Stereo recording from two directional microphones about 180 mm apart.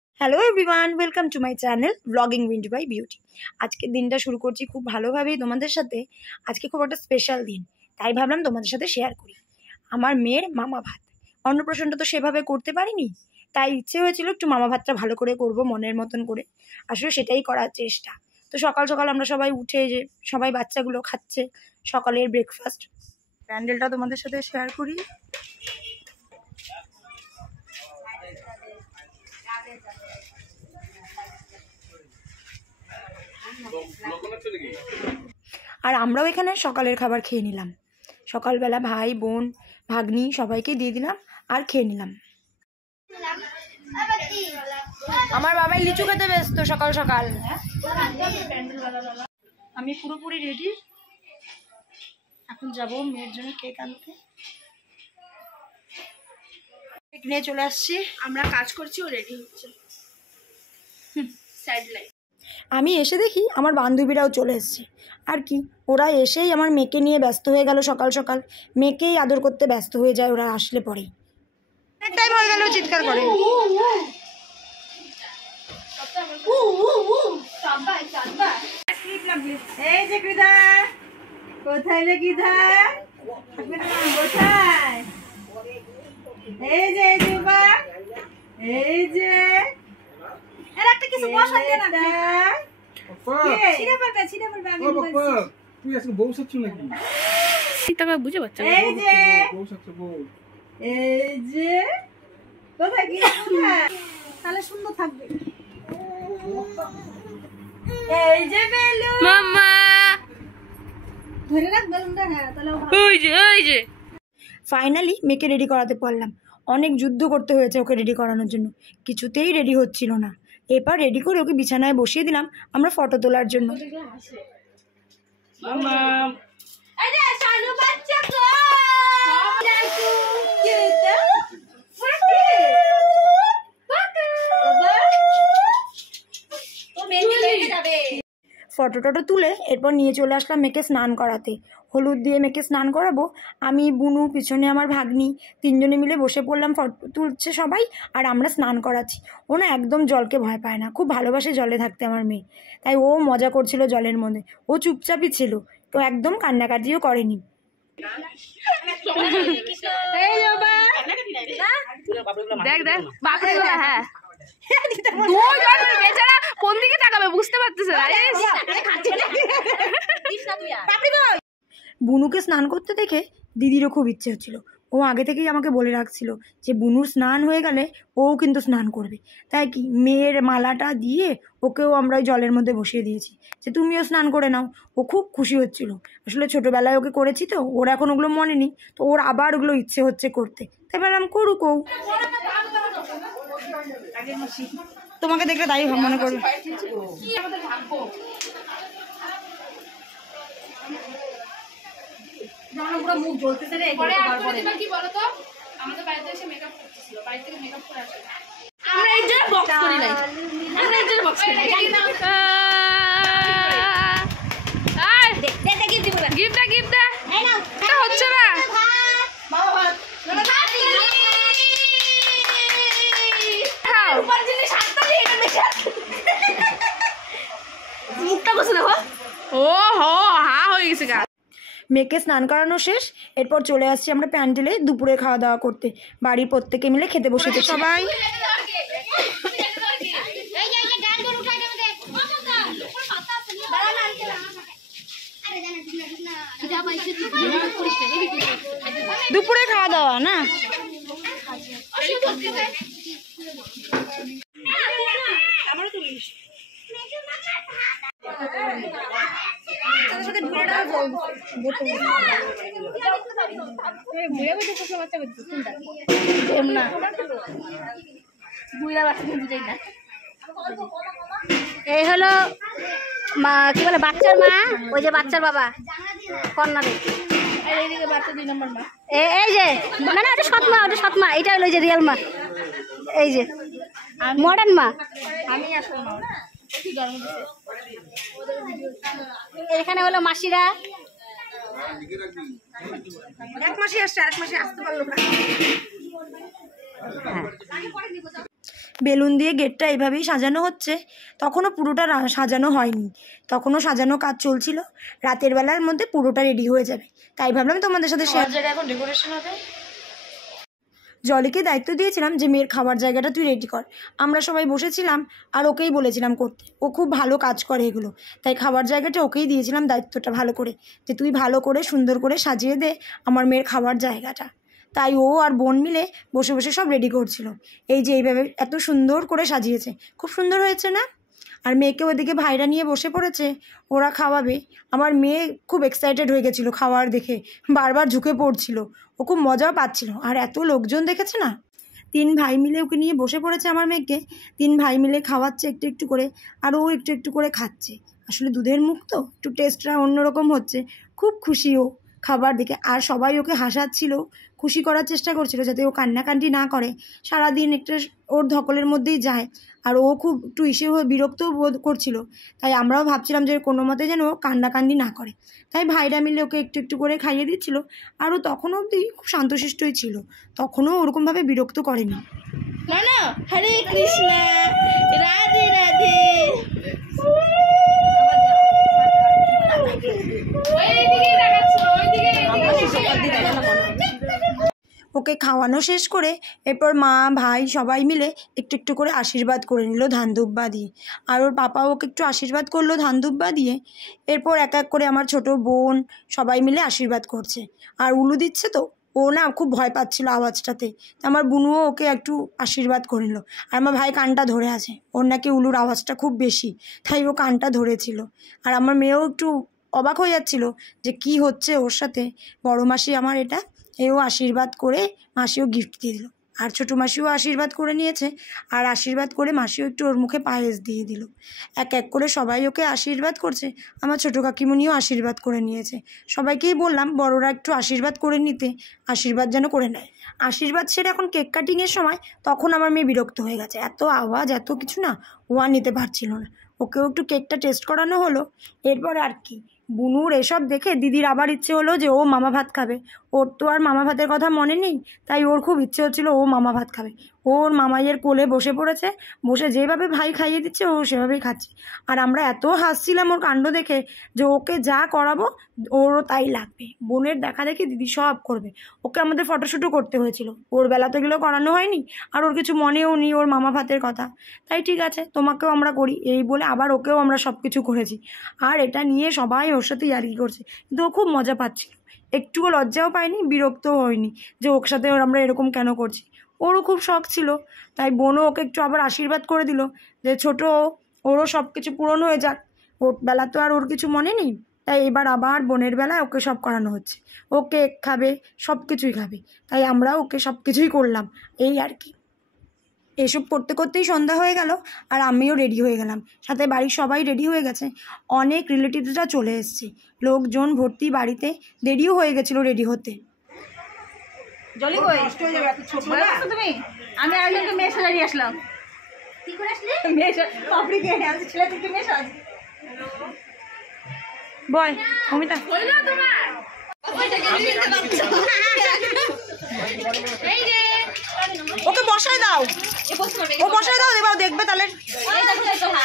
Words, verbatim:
Hello everyone, welcome to my channel blogging wind by beauty. আজকের দিনটা শুরু করছি খুব ভালোভাবেই তোমাদের সাথে। আজকে খুব একটা স্পেশাল দিন, তাই ভাবলাম তোমাদের সাথে শেয়ার করি। আমার মেয়ের মামা ভাত, অন্নপ্রাশনটা তো সেভাবে করতে পারিনি, তাই ইচ্ছে হয়েছিল একটু মামা ভাতটা ভালো করে করব, মনের মতন করে। আসলে সেটাই করার চেষ্টা। তো সকাল সকাল আমরা সবাই উঠে যে সবাই বাচ্চাগুলো খাচ্ছে সকালের ব্রেকফাস্ট। প্যান্ডেলটা তোমাদের সাথে শেয়ার করি। আর আমরাও এখানে সকালের খাবার খেয়ে নিলাম। সকালবেলা ভাই বোন ভাগ্নি সবাইকে দিয়ে দিলাম আর খেয়ে নিলাম। আমার বাবাই লিচু খেতে ব্যস্ত সকাল সকাল। আমি পুরোপুরি রেডি, এখন যাব মেয়ের জন্য কেক আনতে। কেক নিয়ে চলে আসছি, আমরা কাজ করছি, ও রেডি হচ্ছে। আমি এসে দেখি আমার বান্ধবীরাও চলে এসছে। আর কি, ওরা এসেই আমার মেয়েকে নিয়ে ব্যস্ত হয়ে গেল। সকাল সকাল মেয়েকেই আদর করতে ব্যস্ত হয়ে যায় ওরা আসলে পরেই। টাইম হয়ে গেল, চিৎকার করে। এই যে কৃদা, কোথায় রে কৃদা, কোথায়? এই যে এই যে এই যে একটা কিছু বসা দে না। ছিড়ে ফেলবে ছিড়ে ফেলবে। আমি বলছি তুই আজকে বউ সাচ্ছ নাকি? এটা কই বুঝে বাচ্চা। এই যে বউ সাচ্ছ বউ। এই যে কোথায় কি কোথায়? তাহলে সুন্দর থাকবে। এই যে বেলুন মাম্মা ধরে রাখ বেলুনটা। হ্যাঁ তাহলে ওই যে ওই যে ফাইনালি মেয়েকে রেডি করাতে পারলাম। অনেক যুদ্ধ করতে হয়েছে ওকে রেডি করানোর জন্য, কিছুতেই রেডি হচ্ছিল না। এরপর রেডি করে ওকে বিছানায় বসিয়ে দিলাম আমরা ফটো তোলার জন্য। ফটো টটো তুলে এরপর নিয়ে চলে আসলাম মেয়েকে স্নান করাতে। হলুদ দিয়ে মেয়েকে স্নান করাবো। আমি বুনু পিছনে আমার ভাগ্নি তিনজনে মিলে বসে পড়লাম, ফটো তুলছে সবাই আর আমরা স্নান করাচ্ছি। ও না একদম জলকে ভয় পায় না, খুব ভালোবাসে জলে থাকতে আমার মেয়ে, তাই ও মজা করছিল জলের মধ্যে। ও চুপচাপই ছিল, তো একদম কান্নাকাটিও করেনি। দেখ দেখ বাপরে, হ্যাঁ কোন দিকে তাকাবে বুঝতে পারতেছে না। বুনুকে স্নান করতে দেখে দিদিরও খুব ইচ্ছে হচ্ছিল। ও আগে থেকেই আমাকে বলে রাখছিল যে বুনুর স্নান হয়ে গেলে ও কিন্তু স্নান করবে। তাই কি মেয়ের মালাটা দিয়ে ওকেও আমরা ওই জলের মধ্যে বসিয়ে দিয়েছি যে তুমিও স্নান করে নাও। ও খুব খুশি হচ্ছিল। আসলে ছোটোবেলায় ওকে করেছি তো, ওর এখন ওগুলো মনে নেই, তো ওর আবার ওগুলো ইচ্ছে হচ্ছে করতে। তাই বললাম করুক। ও তোমাকে দেখলে তাই মনে করবে। মুখ জ্বলতেছে রে। কি বলতো, আমাদের বাড়িতে এসে মেকআপ করতেছিল, বাড়ি থেকে মেকআপ করে আসে। আমরা এই যে বক্স করি নাই, আমরা এই যে বক্স করি নাই। আয় দে দে দে গিফট দিবা, গিফট দে গিফট দে। এই নাও, এটা হচ্ছে না বাবা ভাত। খাও উপর জিনিস সাতটা দিয়ে এটা মেশা। মুখটা বসে দেখো। ও হো হা হয়ে গেছে গা। মেয়েকে স্নান করানো শেষ, এরপর চলে আসছি আমরা প্যান্ডেলে দুপুরে খাওয়া দাওয়া করতে। বাড়ির প্রত্যেকে মিলে খেতে বসেছে সবাই। দুপুরে খাওয়া দাওয়া না, এই হলো মা কি বলে বাচ্চার মা, ওই যে বাচ্চার বাবা কর্নারে, এই যে না না ওটা সৎ মা, ওটা সৎ মা, এটা হলো যে রিয়েল মা, এই যে মডার্ন মা। এখানে হলো মাসিরা, এক মাসে আসছে আরেক মাসে আসতে পারলো না। বেলুন দিয়ে গেটটা এইভাবেই সাজানো হচ্ছে, তখনও পুরোটা সাজানো হয়নি, তখনও সাজানো কাজ চলছিল, রাতের বেলার মধ্যে পুরোটা রেডি হয়ে যাবে, তাই ভাবলাম তোমাদের সাথে শেয়ার। জায়গায় এখন ডেকোরেশন হবে। জলিকে দায়িত্ব দিয়েছিলাম যে মেয়ের খাবার জায়গাটা তুই রেডি কর, আমরা সবাই বসেছিলাম আর ওকেই বলেছিলাম করতে, ও খুব ভালো কাজ করে এগুলো, তাই খাবার জায়গাটা ওকেই দিয়েছিলাম দায়িত্বটা ভালো করে, যে তুই ভালো করে সুন্দর করে সাজিয়ে দে আমার মেয়ের খাবার জায়গাটা। তাই ও আর বোন মিলে বসে বসে সব রেডি করছিল। এই যে এইভাবে এত সুন্দর করে সাজিয়েছে, খুব সুন্দর হয়েছে না? আর মেয়েকে ওদিকে ভাইরা নিয়ে বসে পড়েছে, ওরা খাওয়াবে। আমার মেয়ে খুব এক্সাইটেড হয়ে গেছিলো খাওয়ার দেখে, বারবার ঝুঁকে পড়ছিল, ও খুব মজাও পাচ্ছিল। আর এত লোকজন দেখেছে না, তিন ভাই মিলে ওকে নিয়ে বসে পড়েছে আমার মেয়েকে, তিন ভাই মিলে খাওয়াচ্ছে একটু একটু করে, আর ও একটু একটু করে খাচ্ছে। আসলে দুধের মুখ তো একটু টেস্টটা অন্যরকম হচ্ছে, খুব খুশি ও খাবার দেখে। আর সবাই ওকে হাসাচ্ছিল, খুশি করার চেষ্টা করছিল যাতে ও কান্নাকান্টি না করে, সারাদিন একটা ওর ধকলের মধ্যেই যায়। আর ও খুব একটু ইসে হয়ে বিরক্ত বোধ করছিল, তাই আমরাও ভাবছিলাম যে কোনো মতে যেন ও কান্নাকান্দি না করে, তাই ভাইরা মিলে ওকে একটু একটু করে খাইয়ে দিচ্ছিল। আর ও তখনও অবধি খুব শান্তশিষ্টই ছিল, তখনও ওরকমভাবে বিরক্ত করেনি। না না হরে কৃষ্ণ রাধে রাধে। ওকে খাওয়ানো শেষ করে এরপর মা ভাই সবাই মিলে একটু একটু করে আশীর্বাদ করে নিল ধান দুব্বা দিয়ে, আর ওর পাপা ওকে একটু আশীর্বাদ করলো ধান দুব্বা দিয়ে। এরপর এক এক করে আমার ছোট বোন সবাই মিলে আশীর্বাদ করছে, আর উলু দিচ্ছে তো ও না খুব ভয় পাচ্ছিল আওয়াজটাতে, আমার বুনুও ওকে একটু আশীর্বাদ করে নিল। আর আমার ভাই কানটা ধরে আছে, ওর নাকি উলুর আওয়াজটা খুব বেশি, তাই ও কানটা ধরেছিল। আর আমার মেয়েও একটু অবাক হয়ে যাচ্ছিল যে কি হচ্ছে ওর সাথে। বড় মাসি আমার এটা, এও আশীর্বাদ করে মাসিও গিফট দিয়ে দিল, আর ছোটো মাসিও আশীর্বাদ করে নিয়েছে, আর আশীর্বাদ করে মাসিও একটু ওর মুখে পায়েস দিয়ে দিল। এক এক করে সবাই ওকে আশীর্বাদ করছে, আমার ছোটো কাকিমণিও আশীর্বাদ করে নিয়েছে। সবাইকেই বললাম বড়রা একটু আশীর্বাদ করে নিতে, আশীর্বাদ যেন করে নেয়। আশীর্বাদ সেটা এখন কেক কাটিংয়ের সময়, তখন আমার মেয়ে বিরক্ত হয়ে গেছে, এত আওয়াজ এত কিছু না ও আর নিতে পারছিল না, ওকেও একটু কেকটা টেস্ট করানো হলো। এরপর আর কি বুনুর এসব দেখে দিদির আবার ইচ্ছে হলো যে ও মামা ভাত খাবে। ওর তো আর মামা ভাতের কথা মনে নেই, তাই ওর খুব ইচ্ছে হচ্ছিলো ও মামা ভাত খাবে। ওর মামাইয়ের কোলে বসে পড়েছে, বসে যেভাবে ভাই খাইয়ে দিচ্ছে ও সেভাবেই খাচ্ছে। আর আমরা এত হাসছিলাম ওর কাণ্ড দেখে যে ওকে যা করাবো ওরও তাই লাগবে, বোনের দেখা দেখি দিদি সব করবে। ওকে আমাদের ফটোশ্যুটও করতে হয়েছিল, ওর বেলা তো এগুলো করানো হয়নি, আর ওর কিছু মনেও নেই ওর মামা ভাতের কথা, তাই ঠিক আছে তোমাকেও আমরা করি এই বলে আবার ওকেও আমরা সব কিছু করেছি। আর এটা নিয়ে সবাই ওর সাথে ইয়ার্কি করছে, কিন্তু ও খুব মজা পাচ্ছিল, একটুও লজ্জাও পায়নি, বিরক্তও হয়নি যে ওর সাথে আমরা এরকম কেন করছি। ওরও খুব শখ ছিল, তাই বোনও ওকে একটু আবার আশীর্বাদ করে দিল যে ছোটো ওরও সব কিছু পূরণ হয়ে যাক। ওর বেলা তো আর ওর কিছু মনে নেই, তাই এবার আবার বোনের বেলায় ওকে সব করানো হচ্ছে, ও কেক খাবে, সব কিছুই খাবে, তাই আমরা ওকে সব কিছুই করলাম এই আর কি। এসব করতে করতেই সন্ধ্যা হয়ে গেল, আর আমিও রেডি হয়ে গেলাম, সাথে বাড়ির সবাই রেডি হয়ে গেছে, অনেক রিলেটিভসরা চলে এসছে, লোকজন ভর্তি বাড়িতে, দেরিও হয়ে গেছিলো রেডি হতে। জলি কই নষ্ট হয়ে যাবে, এত ছোট না তুমি। আমি আরেকজনকে মেয়ে সাজিয়ে আসলাম। কি করে আসলে? মেয়ে পাপড়ি কে আছে, ছেলে থেকে মেয়ে সাজ। বয় অমিতা কইলো তোমার ওইটাকে নিতে পারছো। এই যে ওকে বসায় দাও, ও বসায় দাও, এবার দেখবে তাহলে।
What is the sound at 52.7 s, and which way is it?
Speech, 5° right (ahead or behind).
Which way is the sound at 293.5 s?
25° right (ahead or behind).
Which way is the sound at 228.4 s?
5° left (ahead or behind).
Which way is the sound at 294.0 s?
Centre (ahead or behind).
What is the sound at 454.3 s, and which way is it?
Speech, 15° left (ahead or behind).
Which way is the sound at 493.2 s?
20° left (ahead or behind).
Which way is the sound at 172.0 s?
20° left (ahead or behind).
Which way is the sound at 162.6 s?
15° right (ahead or behind).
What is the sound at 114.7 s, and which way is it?
A woman's voice, 35° left (ahead or behind).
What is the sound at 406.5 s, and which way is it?
A woman's voice, 20° left (ahead or behind).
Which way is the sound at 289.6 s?
5° left (ahead or behind).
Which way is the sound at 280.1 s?
5° right (ahead or behind).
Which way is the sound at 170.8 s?
55° right (ahead or behind).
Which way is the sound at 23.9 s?
15° right (ahead or behind).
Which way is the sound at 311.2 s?
15° left (ahead or behind).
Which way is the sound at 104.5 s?
20° left (ahead or behind).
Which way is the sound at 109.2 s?
5° left (ahead or behind).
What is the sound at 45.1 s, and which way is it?
Speech, 15° right (ahead or behind).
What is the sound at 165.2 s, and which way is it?
A woman's voice, 15° right (ahead or behind).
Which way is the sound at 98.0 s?
20° left (ahead or behind).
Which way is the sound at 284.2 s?
15° right (ahead or behind).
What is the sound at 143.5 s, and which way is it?
Speech, 25° left (ahead or behind).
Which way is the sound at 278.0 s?
45° left (ahead or behind).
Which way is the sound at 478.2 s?
10° left (ahead or behind).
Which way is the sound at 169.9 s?
15° right (ahead or behind).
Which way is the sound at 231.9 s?
35° left (ahead or behind).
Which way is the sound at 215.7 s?
45° right (ahead or behind).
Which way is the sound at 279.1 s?
5° left (ahead or behind).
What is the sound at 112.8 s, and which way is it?
Speech, centre (ahead or behind).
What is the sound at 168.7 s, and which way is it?
Snicker, 25° left (ahead or behind).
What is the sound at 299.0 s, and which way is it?
A woman's voice, 10° left (ahead or behind).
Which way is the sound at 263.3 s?
35° left (ahead or behind).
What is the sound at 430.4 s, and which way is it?
Speech, 15° left (ahead or behind).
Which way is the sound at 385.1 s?
25° left (ahead or behind).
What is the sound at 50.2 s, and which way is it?
Speech, 10° right (ahead or behind).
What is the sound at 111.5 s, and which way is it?
A woman's voice, 50° right (ahead or behind).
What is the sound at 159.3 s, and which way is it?
A woman's voice, 10° left (ahead or behind).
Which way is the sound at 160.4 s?
30° left (ahead or behind).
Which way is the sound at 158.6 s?
35° left (ahead or behind).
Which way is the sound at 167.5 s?
15° right (ahead or behind).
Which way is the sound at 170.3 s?
5° left (ahead or behind).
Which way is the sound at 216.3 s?
10° right (ahead or behind).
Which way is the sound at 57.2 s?
5° right (ahead or behind).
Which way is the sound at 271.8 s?
5° right (ahead or behind).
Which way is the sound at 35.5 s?
15° left (ahead or behind).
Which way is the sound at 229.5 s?
15° right (ahead or behind).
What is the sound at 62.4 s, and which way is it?
A woman's voice, 35° left (ahead or behind).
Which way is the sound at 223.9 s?
20° right (ahead or behind).